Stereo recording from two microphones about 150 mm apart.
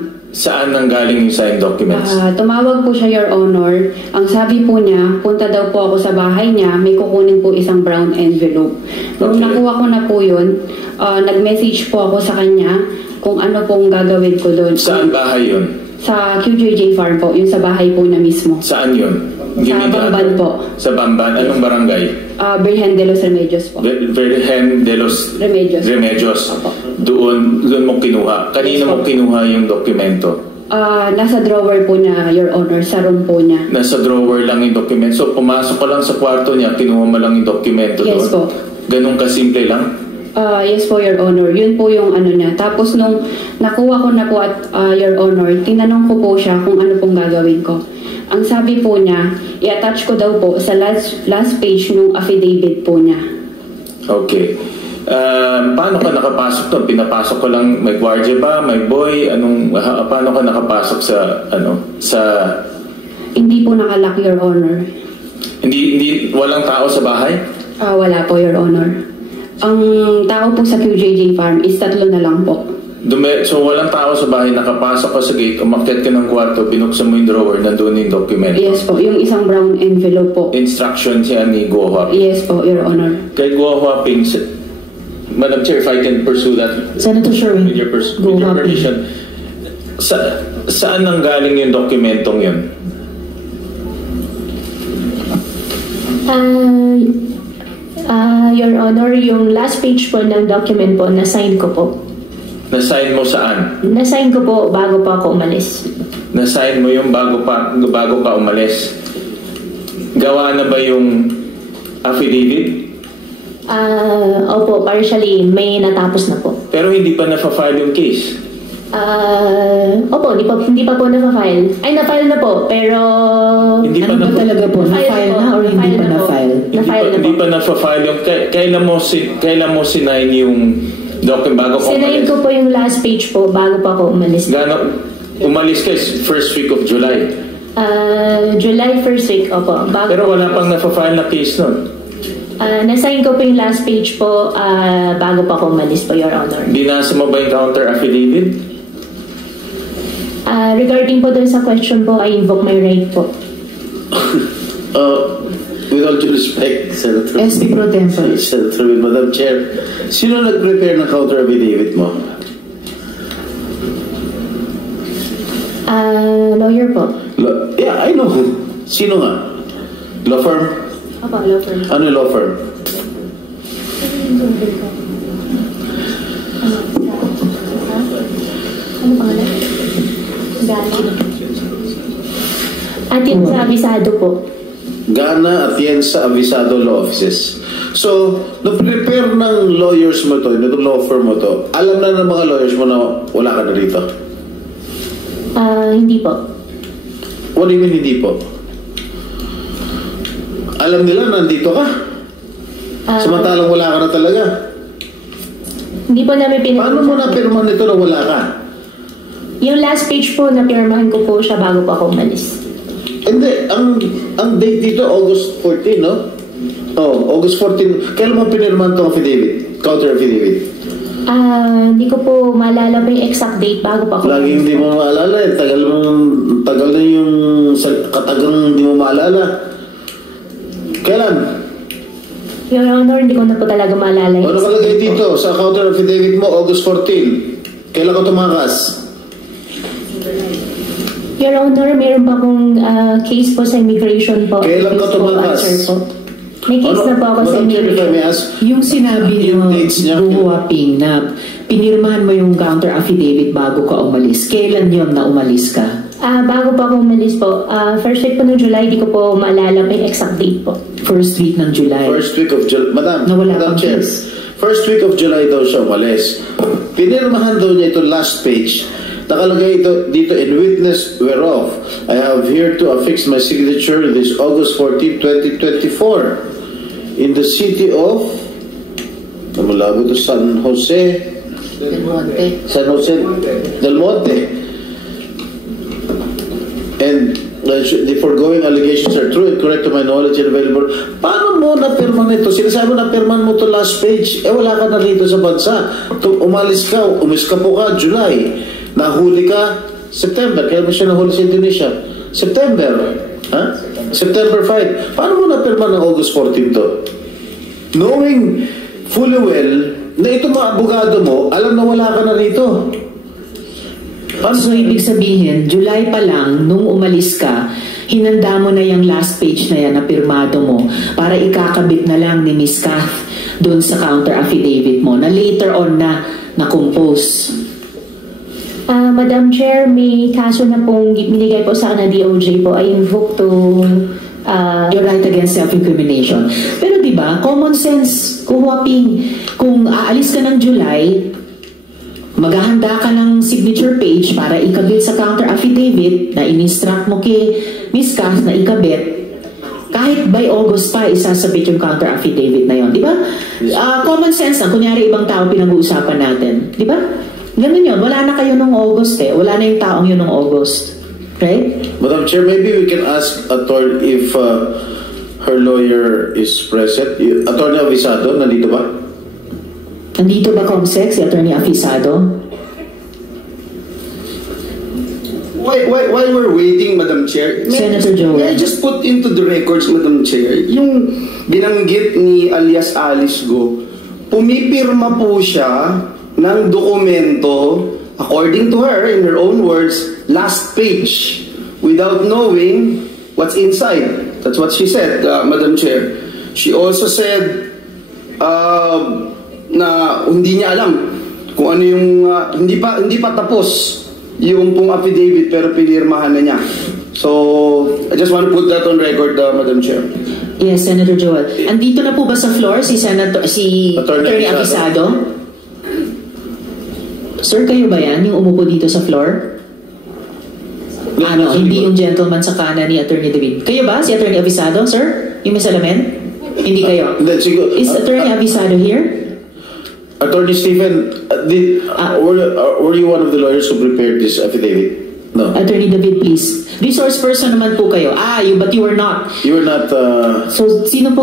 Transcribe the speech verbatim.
Saan nanggaling yung signed documents? Uh, tumawag po siya, Your Honor. Ang sabi po niya, punta daw po ako sa bahay niya, may kukunin po isang brown envelope. Nung okay. nakuha ko na po yun, uh, nag-message po ako sa kanya kung ano pong gagawin ko doon. Saan bahay yun? Sa Q J J Farm po, yung sa bahay po niya mismo. Saan yun? Sa Bamban po. Sa Bamban? Anong barangay? Uh, Virgen de los Remedios po. Virgen de los Remedios. Remedios. Doon, doon mo kinuha. Kanina mo kinuha yung dokumento? Uh, nasa drawer po niya, Your Honor, sa room po niya. Nasa drawer lang yung dokumento. So, pumasok ka lang sa kwarto niya, kinuha mo lang yung dokumento doon? Yes po. Ganun kasimple lang? Uh, yes po, Your Honor. Yun po yung ano niya. Tapos nung nakuha ko na po at uh, Your Honor, tinanong ko po siya kung ano pong gagawin ko. Ang sabi po niya, i-attach ko daw po sa last, last page ng affidavit po niya. Okay. Uh, paano ka nakapasok doon? Pinapasok ko lang, may guardia ba? May boy? Anong, uh, paano ka nakapasok sa, ano, sa... Hindi po nakalock, Your Honor. Hindi, hindi, walang tao sa bahay? Uh, wala po, Your Honor. Ang tao po sa Q J J Farm is tatlo na lang po. Dume, so walang tao sa bahay, nakapasok ka sa gate, umakyat ka ng kwarto, binuksan mo yung drawer, nandun yung document. Yes po, yung isang brown envelope po. Instructions yan ni Guo Huaping. Yes po, Your Honor. Kay Guo Huaping, Madam Chair, if I can pursue that. Senator Sherwin, with your, with your permission. Sa, saan nanggaling yung dokumentong yun? Uh, uh, Your Honor, yung last page po ng document po, na-sign ko po. Na-sign mo saan? Na-sign ko po bago pa ako umalis. Na-sign mo yung bago, pa, bago ka umalis. Gawa na ba yung affidavit? Uh, opo, partially. May natapos na po. Pero hindi pa na-file yung case? Uh, opo, hindi pa, hindi pa po na-file. Ay, na-file na po, pero... Hindi pa ano na ba talaga po? Na-file na or hindi pa na-file? Na-file na po. Hindi pa na-file yung... Kailan mo, kailan mo sinign yung... Doc, bago ko Sinayin ko po yung last page po bago pa ako umalis. Gano, umalis ka first week of July? Uh, July first week, opo. Bago Pero wala pang na-file na case nun? Uh, nasign ko po yung last page po uh, bago pa ako umalis po, Your Honor. Binasa mo ba yung counter affidavit? Uh, regarding po dun sa question po, I invoke my right po. uh, With all due respect, Senator. S P Pro Tempore. Senator, with Madam Chair, sino nag-prepare ng counter affidavit mo? Uh, lawyer po. Lo yeah, I know. Sino nga? Law firm? Apa, law firm. Ano law firm? Ano pangalan? Gana. At yung sa abisado po. Gana Atienza Avisado Law Offices. So, na-prepare ng lawyers mo to, ng law firm mo to, alam na ng mga lawyers mo na wala ka na dito? Uh, hindi po. What do you mean hindi po? Alam nila nandito ka? Uh, Samantalang wala ka na talaga? Hindi po namin pinag- Paano mo na-pirman nito na wala ka? Yung last page po, na-pirmahan ko po siya bago pa ako umalis. Hindi, ang ang date dito August fourteen, no? Oh, August fourteen. Kailan mo pinirmahan itong affidavit? Counter affidavit? Ah, uh, hindi ko po maalala po yung exact date bago pa ako. Laging hindi mo maalala eh. Tagal mo, tagal na yung katagang hindi mo maalala. Kailan? Your Honor, hindi ko na po talaga maalala. Ano nakalagay dito sa counter affidavit mo, August fourteen? Kailan ka tumakas? Your Honor, meron pa akong uh, case po sa immigration po. Kailan ka tumakas? May case ano, na po ako sa immigration. Yung sinabi yung buhuaping na pinirmahan mo yung counter affidavit bago ka umalis. Kailan yon na umalis ka? Uh, bago po ako umalis po. Uh, first week po ng July, di ko po maalala may exact date po. First week ng July? First week of July. Madam, Nawala Madam Chair. Case. First week of July daw siya umalis. Pinirmahan daw niya ito last page. Nakalagay ito dito, in witness whereof I have here to affix my signature this August fourteenth, twenty twenty-four in the city of namulabo to San Jose Del Monte. San Jose Del Monte. And the foregoing allegations are true and correct to my knowledge and available. Paano mo na-pirman ito? Sinasabi mo na-pirman mo to last page. Eh wala ka na rito sa bansa. Umalis ka, umis ka po ka, July. Nahuli ka, September. Kaya mo siya nahuli sa Indonesia. September. Ha? September fifth. Paano mo na-pirman ng August fourteenth to? Knowing fully well na ito mga abogado mo, alam na wala ka na rito. So, ibig sabihin, July pa lang, nung umalis ka, hinanda mo na yung last page na yan na pirmado mo para ikakabit na lang ni Miz Kath doon sa counter affidavit mo na later on na na-compose. Uh, Madam Chair, may kaso na pong binigay po sa akin na D O J po. I invoke to uh, your right against self-incrimination. Pero diba, common sense, kuhuaping, kung aalis ka ng July, maghahanda ka ng signature page para ikabit sa counter affidavit na in-instruct mo kay Miz Kath na ikabit. Kahit by August pa, isasabit yung counter affidavit na yon, di ba? Uh, common sense na, kunyari ibang tao pinag-uusapan natin, di ba? Ganun yun, wala na kayo nung August eh. Wala na yung taong yun nung August. Right? Madam Chair, maybe we can ask Attorney if uh, her lawyer is present. Attorney Avisado, nandito ba? Nandito ba, Comsec, si Attorney Avisado? While, while, while we're waiting, Madam Chair, Senator Joel, may I just put into the records, Madam Chair, yung binanggit ni alias Alice Go, pumipirma po siya ng dokumento, according to her, in her own words, last page, without knowing what's inside. That's what she said, uh, Madam Chair. She also said, uh, na hindi niya alam kung ano yung uh, hindi pa hindi pa tapos yung pong affidavit pero pinirmahan na niya. So I just want to put that on record, uh, Madam Chair. Yes, Senator Joel. Andito na po ba sa floor si Senator si Attorney Avisado? Sir, kayo ba yan yung umupo dito sa floor? Ano, hindi yung gentleman sa kanan ni Attorney David. Kayo ba si Attorney Avisado, sir? Yung may salamin? Hindi kayo. Is Attorney Avisado here? Attorney Stephen, uh, did, uh, were, uh, were you one of the lawyers who prepared this affidavit? No. Attorney David, please. Resource person naman po kayo. Ah, you, but you were not. You were not. Uh... So, sino po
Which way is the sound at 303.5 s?
35° right (ahead or behind).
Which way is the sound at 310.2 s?
30° right (ahead or behind).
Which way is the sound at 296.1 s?
25° right (ahead or behind).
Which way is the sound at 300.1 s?
25° right (ahead or behind).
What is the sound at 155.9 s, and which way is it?
A man's voice, 25° right (ahead or behind).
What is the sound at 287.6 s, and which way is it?
A man's voice, 25° right (ahead or behind).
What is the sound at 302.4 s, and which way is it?
Speech, 30° right (ahead or behind).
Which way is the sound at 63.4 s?
25° right (ahead or behind).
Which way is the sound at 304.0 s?
30° right (ahead or behind).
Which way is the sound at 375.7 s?
30° right (ahead or behind).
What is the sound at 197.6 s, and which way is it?
A man's voice, 25° right (ahead or behind).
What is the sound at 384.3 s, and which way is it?
A man's voice, 30° right (ahead or behind).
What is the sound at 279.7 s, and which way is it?
A man's voice, 30° right (ahead or behind).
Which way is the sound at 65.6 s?
25° right (ahead or behind).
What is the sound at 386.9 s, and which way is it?
A man's voice, 30° right (ahead or behind).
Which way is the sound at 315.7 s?
25° right (ahead or behind).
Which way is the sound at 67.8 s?
25° right (ahead or behind).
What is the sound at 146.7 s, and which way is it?
A man's voice, 25° right (ahead or behind).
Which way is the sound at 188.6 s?
30° right (ahead or behind).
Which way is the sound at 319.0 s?
30° right (ahead or behind).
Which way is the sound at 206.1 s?
25° right (ahead or behind).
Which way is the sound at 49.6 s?
25° right (ahead or behind).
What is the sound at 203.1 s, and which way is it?
A man's voice, 30° right (ahead or behind).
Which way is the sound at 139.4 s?
30° right (ahead or behind).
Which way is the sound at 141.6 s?
35° right (ahead or behind).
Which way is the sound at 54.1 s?
30° right (ahead or behind).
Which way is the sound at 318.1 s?
30° right (ahead or behind).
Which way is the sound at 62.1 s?
35° right (ahead or behind).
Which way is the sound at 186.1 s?
30° right (ahead or behind).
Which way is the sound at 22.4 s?
25° right (ahead or behind).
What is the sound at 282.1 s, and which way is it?
A man's voice, 25° right (ahead or behind).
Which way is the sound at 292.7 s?
25° right (ahead or behind).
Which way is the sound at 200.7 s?
25° right (ahead or behind).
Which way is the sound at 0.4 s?
25° right (ahead or behind).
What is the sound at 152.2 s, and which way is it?
A man's voice, 30° right (ahead or behind).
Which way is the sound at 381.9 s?
25° right (ahead or behind).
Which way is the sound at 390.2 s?
30° right (ahead or behind).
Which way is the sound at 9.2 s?
25° right (ahead or behind).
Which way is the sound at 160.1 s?
30° right (ahead or behind).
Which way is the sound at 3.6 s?
30° right (ahead or behind).